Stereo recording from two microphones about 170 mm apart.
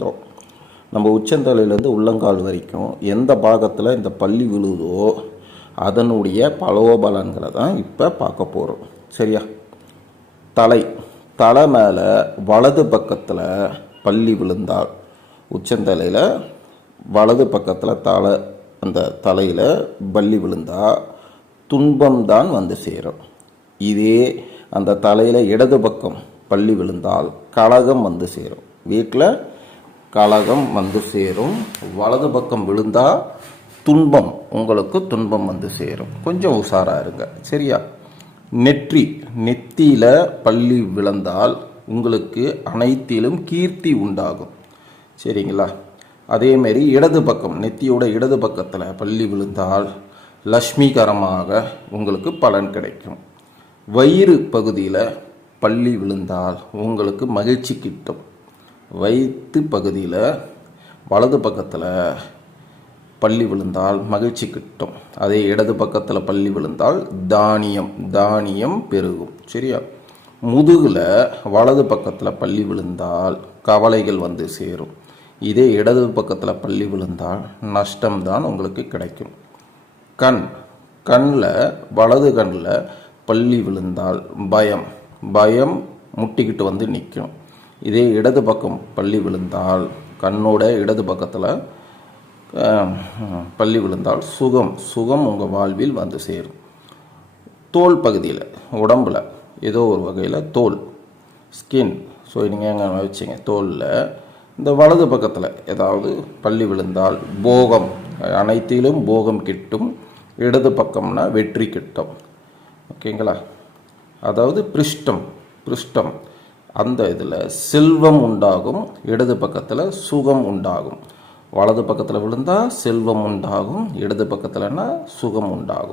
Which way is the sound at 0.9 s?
10° left (ahead or behind).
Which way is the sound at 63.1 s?
20° left (ahead or behind).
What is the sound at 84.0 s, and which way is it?
Speech, 20° left (ahead or behind).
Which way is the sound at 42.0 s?
20° left (ahead or behind).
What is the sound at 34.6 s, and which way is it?
A man's voice, 10° left (ahead or behind).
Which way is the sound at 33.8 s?
Centre (ahead or behind).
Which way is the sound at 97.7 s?
25° left (ahead or behind).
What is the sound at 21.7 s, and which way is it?
A man's voice, 10° left (ahead or behind).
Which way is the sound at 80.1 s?
20° left (ahead or behind).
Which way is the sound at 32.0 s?
25° left (ahead or behind).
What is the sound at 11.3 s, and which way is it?
A man's voice, 15° left (ahead or behind).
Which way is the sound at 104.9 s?
25° left (ahead or behind).